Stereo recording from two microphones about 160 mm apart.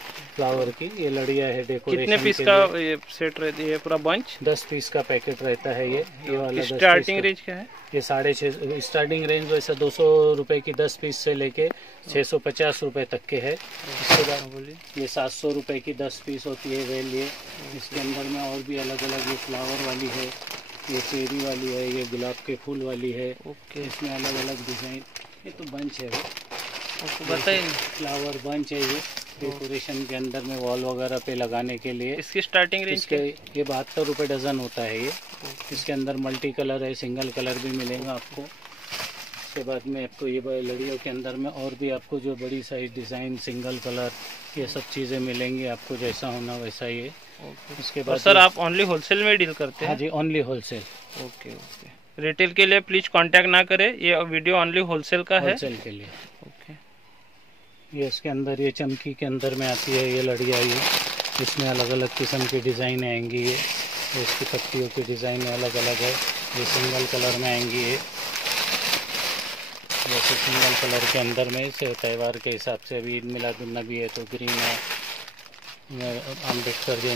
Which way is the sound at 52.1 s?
5° right (ahead or behind).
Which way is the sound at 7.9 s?
20° right (ahead or behind).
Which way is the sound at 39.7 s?
20° right (ahead or behind).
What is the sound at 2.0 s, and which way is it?
Speech, 5° right (ahead or behind).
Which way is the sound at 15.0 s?
Centre (ahead or behind).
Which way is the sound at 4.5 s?
25° right (ahead or behind).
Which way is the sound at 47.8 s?
5° left (ahead or behind).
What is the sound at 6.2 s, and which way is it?
Speech, 10° right (ahead or behind).